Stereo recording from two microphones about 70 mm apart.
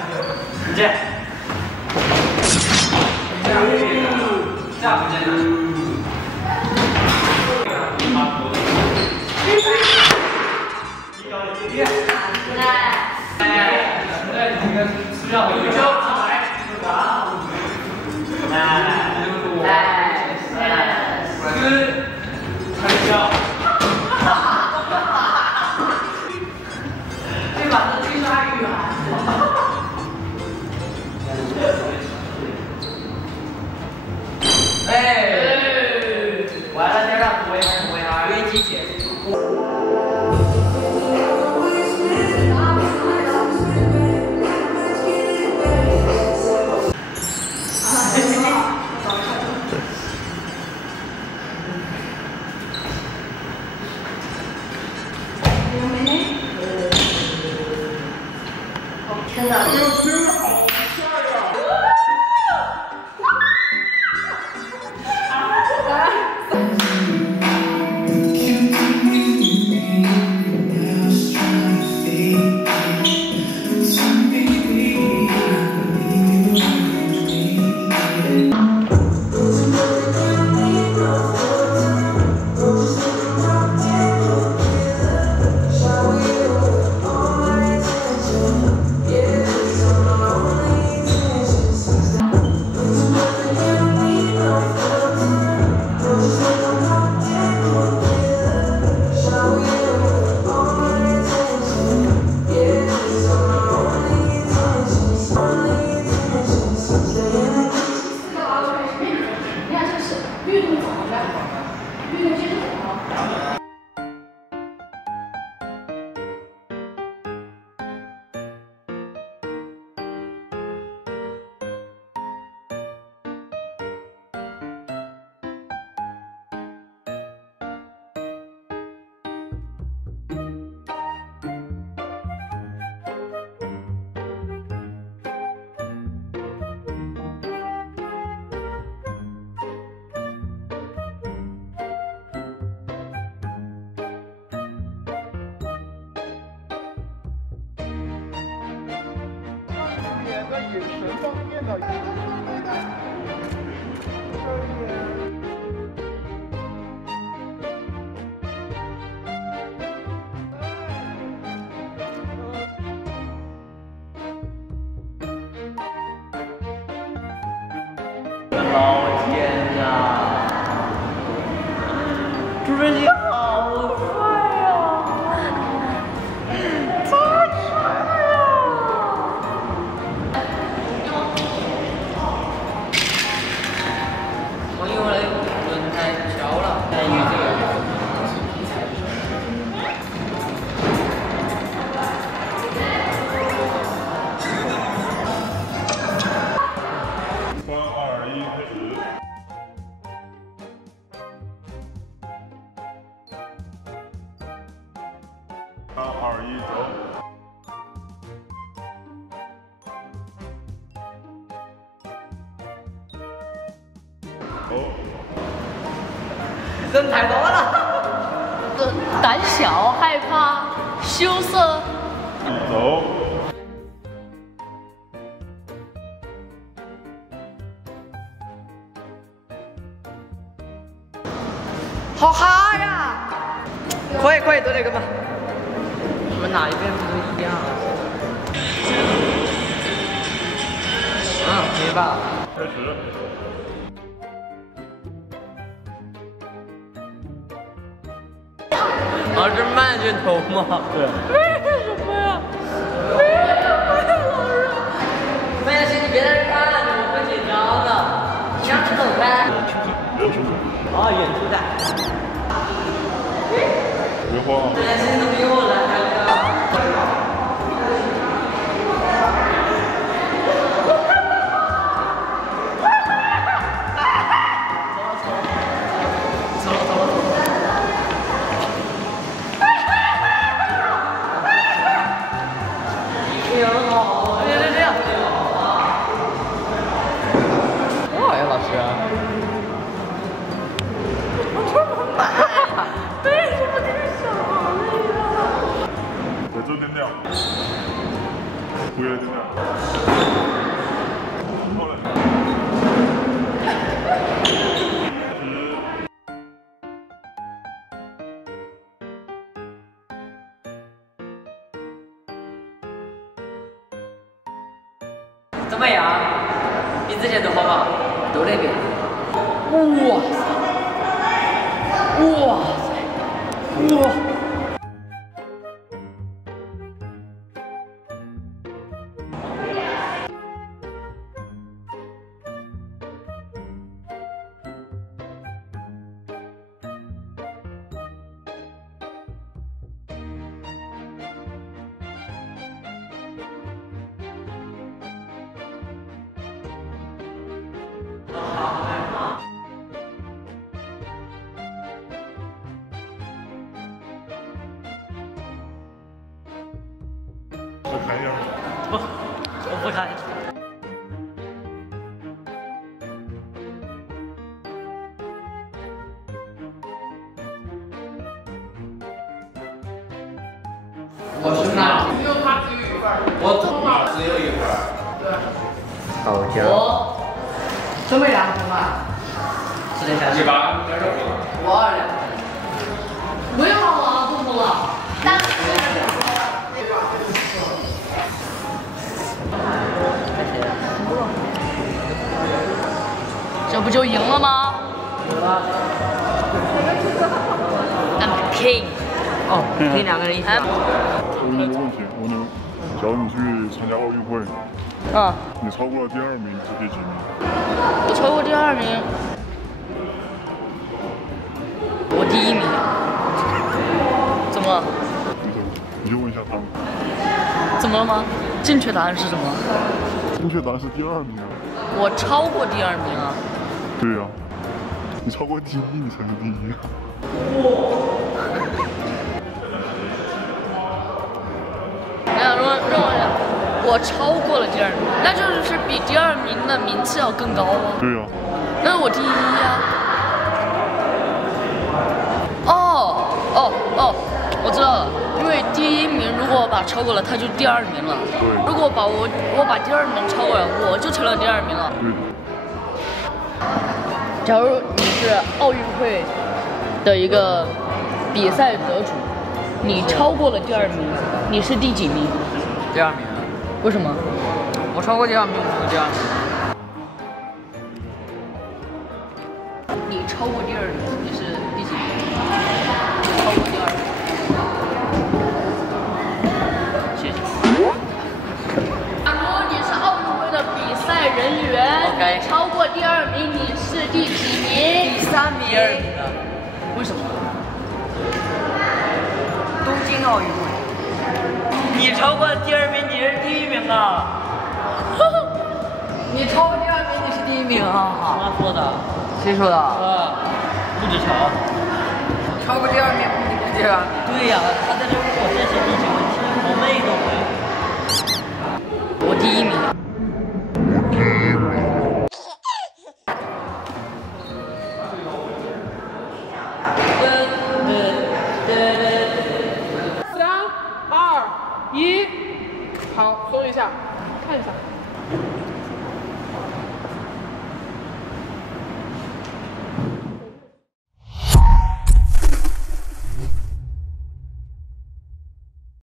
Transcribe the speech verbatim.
见。这样不见了。真的，真的好帅在眼神方面的。老天呐，主人你好帅呀！太帅了！我以为轮胎桥了，但因为这个。 三二一，走！哦，人太多了，胆小、害怕、羞涩。走。好哈呀！可以可以，都那个嘛。 我们哪一边不都一样啊？嗯，明白了。开始。啊，这慢镜头吗？对。为什么呀？为什么呀，老师？没关系，你别在这看，我会紧张的。你让他走呗。啊，演出的。别慌。担心都比我来。 对对对。多少呀，老师？为什么这个小累啊？在这边亮，不要这样。好了。怎么样？比之前都好吧？都那边。哇塞！哇塞！哇！我看一下。不，我不看。我是哪？只有他只有一份儿。我怎么只有一份儿？对。好家伙。怎么样，兄弟？吃得下去？一般，点儿不。我二两。不用了，不服了。但是。这不就赢了吗 ？I'm king。哦，可以两个人一起。我问你个问题，蜗牛，假如你去参加奥运会，啊，你超过了第二名，你是第几名？我超过第二名，我第一名。怎么了？你就问一下他们。怎么了吗？正确答案是什么？正确答案是第二名啊。我超过第二名啊。对呀、啊，你超过第一，你才是第一。哎呀，认认为我超过了第二名，那就是比第二名的名次要更高啊。对呀、啊。那是我第一呀、啊。哦哦哦，我知道了，因为第一名如果我把超过了，他就第二名了。对。如果把我我把第二名超过了，我就成了第二名了。对。假如你是奥运会的一个比赛得主，你超过了第二名，你是第几名？第二名。为什么？我超过第二名，我是第二名。你超过第二名，你是第几名？超过第二名。谢谢。假如你是奥运会的比赛人员， okay. 超过第二名，你是第几名？第三名。第二名的。为什么？东京奥运会。你超过第二名，你是第一名啊！你超过第二名，你是第一名啊！妈说的。谁说的？呃，不止乔。超过第二名，你不是第二名。对呀、啊，他在这问我这些地理问题，我妹都会。我第一名。一，好，松一下，看一下。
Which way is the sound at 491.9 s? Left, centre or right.
Centre.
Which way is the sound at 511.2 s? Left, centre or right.
Centre.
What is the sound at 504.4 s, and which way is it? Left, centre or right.
Speech, centre.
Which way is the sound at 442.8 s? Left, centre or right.
Centre.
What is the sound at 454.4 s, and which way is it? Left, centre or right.
Speech, centre.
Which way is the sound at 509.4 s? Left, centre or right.
Centre.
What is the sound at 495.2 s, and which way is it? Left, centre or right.
Speech, centre.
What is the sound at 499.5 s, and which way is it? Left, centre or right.
Speech, centre.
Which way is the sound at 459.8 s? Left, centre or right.
Centre.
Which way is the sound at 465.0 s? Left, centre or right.
Centre.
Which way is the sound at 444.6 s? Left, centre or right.
Centre.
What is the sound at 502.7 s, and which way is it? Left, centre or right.
A man's voice, left.